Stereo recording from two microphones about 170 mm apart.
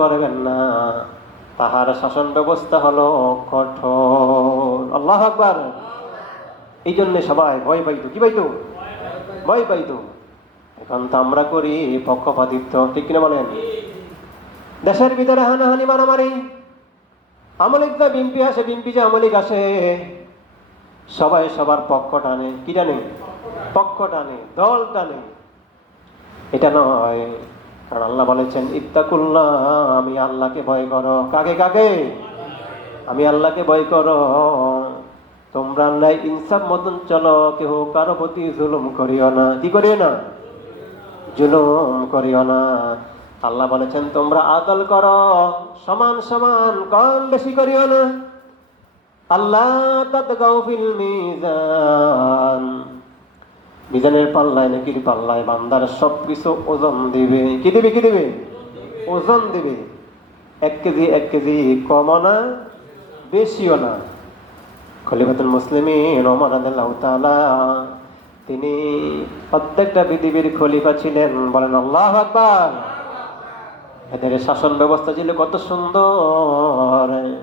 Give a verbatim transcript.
পারবেন না, তাহার শাসন ব্যবস্থা হলো কঠোর। আল্লাহু আকবার। এই জন্য সবাই ভয় পাইতো, কি পাইতো? ভয় পাইতো। এখন তো আমরা করি পক্ষপাতিত্ব, ঠিক কিনা বলেন? দেশের ভিতরে হানাহানি মারামারি, আমলিক যা বিএনপি আসে, বিএনপি যে আমলিক আসে, সবাই সবার পক্ষ টানে। কি টানে? পক্ষ টানে, দল টানে। এটা নয়, কারণ আল্লাহ বলেছেন ইত্তাকুল্লাহ, আমি আল্লাহকে ভয় করো। কাকে কাকে? আমি আল্লাহকে ভয় করো। তোমরা নাই ইনসাফ মতন চলো, কেউ কারো প্রতি জুলুম করিও না। কি করিও না? জুলুম করিও না। আল্লাহ বলেছেন তোমরা আদল করো, সমান সমান, কম বেশি করিও না। আল্লাহ তাতগাউ ফিল মিজান, মিজানের পাল্লায় নাকির পাল্লায় বান্দার সবকিছু ওজন দিবে। কি দিবে? কি দিবে? ওজন দিবে। এক কেজি এক কেজি কমও না, বেশিও না। খলিফাতুল মুসলিমিন ওমর রাদিয়াল্লাহু তাআলা, তিনি প্রত্যেকটা পৃথিবীর খলিফা ছিলেন। বলেন আল্লাহু আকবার। এদের শাসন ব্যবস্থা ছিল কত সুন্দর।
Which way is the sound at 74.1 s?
35° left (ahead or behind).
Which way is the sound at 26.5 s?
40° left (ahead or behind).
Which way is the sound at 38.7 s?
35° left (ahead or behind).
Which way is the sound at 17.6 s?
40° left (ahead or behind).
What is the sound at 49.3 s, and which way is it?
Speech, 40° left (ahead or behind).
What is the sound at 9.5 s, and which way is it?
Speech, 35° left (ahead or behind).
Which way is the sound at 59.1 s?
40° left (ahead or behind).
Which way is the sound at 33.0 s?
35° left (ahead or behind).